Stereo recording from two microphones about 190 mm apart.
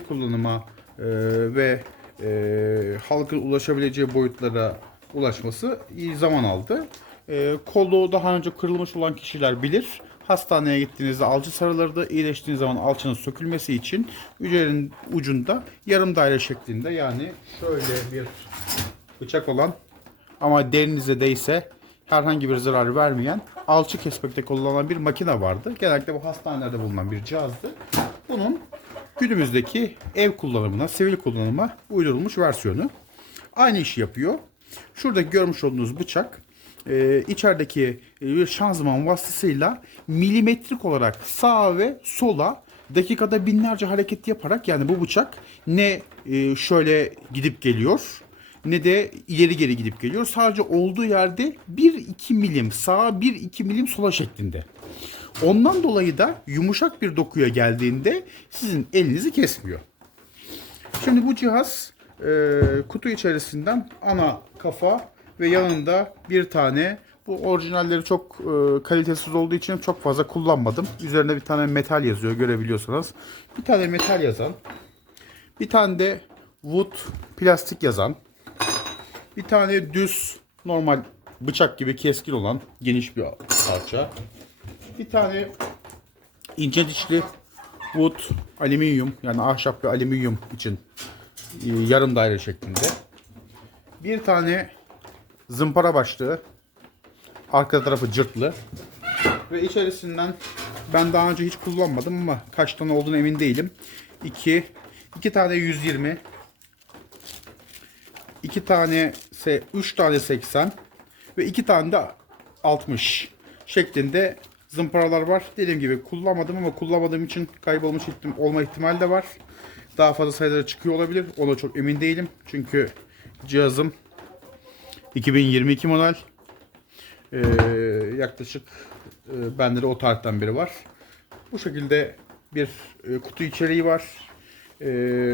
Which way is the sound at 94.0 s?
70° left (ahead or behind).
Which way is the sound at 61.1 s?
55° left (ahead or behind).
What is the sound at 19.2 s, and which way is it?
Speech, 75° left (ahead or behind).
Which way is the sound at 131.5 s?
70° left (ahead or behind).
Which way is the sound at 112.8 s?
40° left (ahead or behind).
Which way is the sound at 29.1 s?
45° left (ahead or behind).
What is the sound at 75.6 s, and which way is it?
Speech, 30° left (ahead or behind).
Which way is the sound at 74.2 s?
65° left (ahead or behind).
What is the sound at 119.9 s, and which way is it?
Speech, 65° left (ahead or behind).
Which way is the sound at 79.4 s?
60° left (ahead or behind).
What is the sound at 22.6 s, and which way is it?
Speech, 30° left (ahead or behind).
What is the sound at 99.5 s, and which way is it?
Speech, 75° left (ahead or behind).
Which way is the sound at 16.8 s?
70° left (ahead or behind).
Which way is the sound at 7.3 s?
40° left (ahead or behind).